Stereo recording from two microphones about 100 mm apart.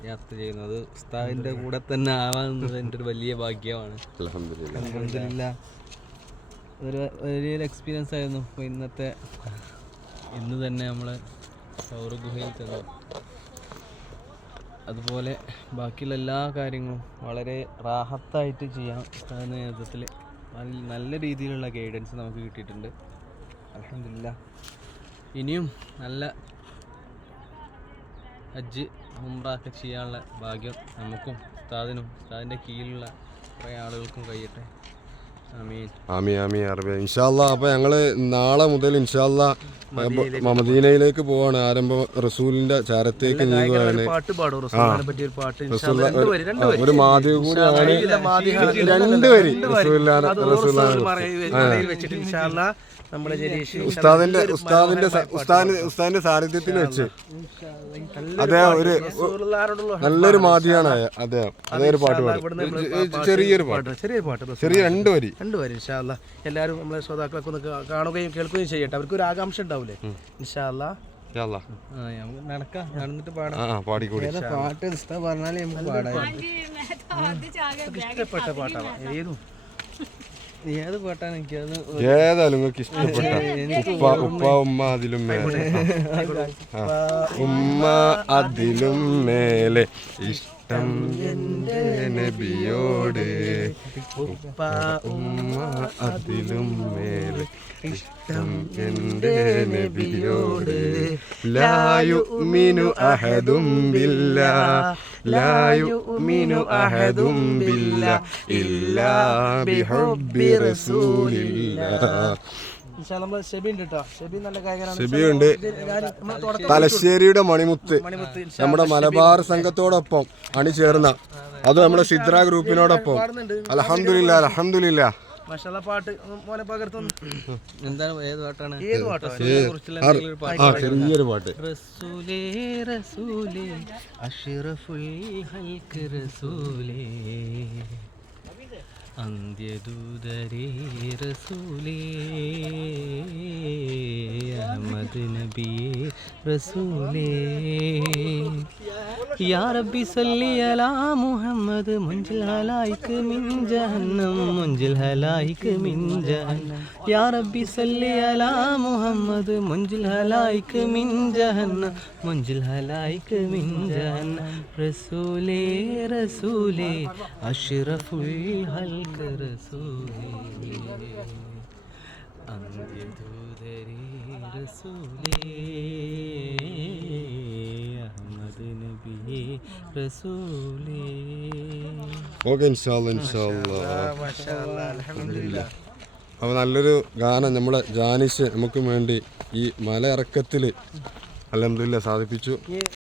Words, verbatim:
യാത്ര ചെയ്യുന്നത്. ഉസ്താദിന്റെ കൂടെ തന്നെ ആവാന്നത് എൻ്റെ ഒരു വലിയ ഭാഗ്യമാണ്. അൽഹംദുലില്ലാ. അതൊരു വലിയൊരു എക്സ്പീരിയൻസ് ആയിരുന്നു. അപ്പോൾ ഇന്നത്തെ ഇന്ന് തന്നെ നമ്മൾ സൗർ ഗുഹയിൽ ചെന്നു. അതുപോലെ ബാക്കിയുള്ള എല്ലാ കാര്യങ്ങളും വളരെ റാഹത്തായിട്ട് ചെയ്യാം. ഉസ്താദിന്റെ നേതൃത്വത്തിൽ നല്ല രീതിയിലുള്ള ഗൈഡൻസ് നമുക്ക് കിട്ടിയിട്ടുണ്ട്. അൽഹംദുലില്ലാ. ഇനിയും നല്ല ഹജ്ജ് ഉംറ ഒക്കെ ചെയ്യാനുള്ള ഭാഗ്യം നമുക്കും ഉസ്താദിനും ഉസ്താദിൻ്റെ കീഴിലുള്ള കുറേ ആളുകൾക്കും കഴിയട്ടെ. ആമീൻ ആമീൻ ആമീൻ അറബി ഇൻഷാ അല്ലാഹ്. അപ്പോൾ ഞങ്ങൾ നാളെ മുതൽ ഇൻഷാ അല്ലാഹ് മദീനയിലേക്ക് പോവാണ്. ആരംഭ റസൂലിന്റെ ചാരത്തേക്ക് നീങ്ങുകയാണ്. ഒരു മാദിക കൂടിയാണ്. രണ്ട് വരി ഉസ്താദിന്റെ ഉസ്താദിന്റെ ഉസ്താദിന്റെ സാന്നിധ്യത്തിൽ വെച്ച് അദ്ദേഹം ഒരു നല്ലൊരു മാദിയാണ് അദ്ദേഹം. അതേ ഒരു പാട്ട് പാടും. ചെറിയൊരു പാട്ട് ചെറിയൊരു പാട്ട് ചെറിയ രണ്ട് വരി രണ്ട് വരി ഇൻഷാ അല്ലാഹ്. എല്ലാവരും നമ്മളെ ശ്രോതാക്കളൊക്കെ ഒന്ന് കാണുകയും കേൾക്കുകയും ചെയ്യട്ടെ. അവർക്ക് ഒരു ആകാംക്ഷ ഉണ്ടാവില്ലേ? ഇൻഷാ അല്ലാഹ് നടക്കാം, നടന്നിട്ട് പാടാം. പാട്ട് പറഞ്ഞാലേ നമുക്ക് പാടാം. ഇഷ്ടപ്പെട്ട പാട്ടാണ് ഏതും. ഏത് പാട്ടാണ് എനിക്കത് ഏതായാലും നിങ്ങൾക്ക് ഇഷ്ടപ്പെട്ട ഉപ്പ ഉപ്പ ഉമ്മ അതിലും മേലെ ഉമ്മ അതിലും മേലെ ഇഷ്ടം എൻ്റെ നബിയോട് ഉപ്പ ഉമ്മ അതിലും മേലെ ഇഷ്ടം എൻ്റെ നബിയോട് ലാ യുഅ്മിനു അഹദും ബില്ലാഹ് ലാ യുഅ്മിനു അഹദും ബില്ലാഹ് ഇല്ലാ ബിഹുബ്ബി റസൂലില്ലാഹ്. ഷെബിയുണ്ട്. തലശ്ശേരിയുടെ മണിമുത്ത് നമ്മുടെ മലബാർ സംഘത്തോടൊപ്പം അണിചേർന്ന അത് നമ്മുടെ സിദ്ര ഗ്രൂപ്പിനോടൊപ്പം. അൽഹംദുലില്ലാ അൽഹംദുലില്ലാ. പാട്ട് എന്താണ്? ഏത് പാട്ടാണ്? ചെറിയൊരു പാട്ട്. റസൂലേ റസൂലേ അഷ്റഫുൽ ഖൽഖ് റസൂലേ അന്ത്യദൂതരേ റസൂലേ അഹ്മദ് നബിയേ റസൂലേ യാ റബ്ബി സല്ലി അലാ മുഹമ്മദ് മുൻജിൽ ഹലായിക് മിൻ ജഹന്നം മുൻജിൽ ഹലായിക് മിൻ ജഹന്നം യാ റബ്ബി സല്ലി അലാ മുഹമ്മദ് മുൻജിൽ ഹലായിക് മിൻ ജഹന്നം മുൻജിൽ ഹലായിക് മിൻ ജഹന്നം റസൂലേ റസൂലേ അഷ്റഫുൽ ഖൽഖ് റസൂലേ അന്ത്യദൂതരേ റസൂലേ അഹ്മദ് നബിയേ റസൂലേ. ഓക്കേ ഇൻഷാ അല്ലാഹ് ഇൻഷാ അല്ലാഹ് മാഷാ അല്ലാഹ് അൽഹംദുലില്ലാഹ്. അപ്പോൾ നല്ലൊരു ഗാനം നമ്മുടെ ജാനിഷ് നമുക്ക് വേണ്ടി ഈ മല ഇറക്കത്തിൽ അൽഹംദുലില്ലാഹ് സാധിപ്പിച്ചു.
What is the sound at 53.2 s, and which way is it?
Speech, 25° left (ahead or behind).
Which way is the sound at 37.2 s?
55° right (ahead or behind).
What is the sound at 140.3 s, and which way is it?
Speech, 10° left (ahead or behind).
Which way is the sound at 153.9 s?
5° left (ahead or behind).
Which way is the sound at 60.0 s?
65° right (ahead or behind).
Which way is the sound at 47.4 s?
50° right (ahead or behind).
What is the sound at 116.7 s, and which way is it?
Speech, 30° right (ahead or behind).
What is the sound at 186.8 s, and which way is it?
Speech, 50° right (ahead or behind).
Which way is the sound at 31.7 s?
10° left (ahead or behind).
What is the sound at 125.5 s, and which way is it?
A man's voice, 20° left (ahead or behind).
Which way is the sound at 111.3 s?
35° right (ahead or behind).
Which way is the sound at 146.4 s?
35° right (ahead or behind).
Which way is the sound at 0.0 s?
15° right (ahead or behind).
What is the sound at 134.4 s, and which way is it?
Speech, 5° left (ahead or behind).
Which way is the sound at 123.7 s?
45° right (ahead or behind).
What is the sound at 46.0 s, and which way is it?
Speech, 70° right (ahead or behind).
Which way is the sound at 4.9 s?
Centre (ahead or behind).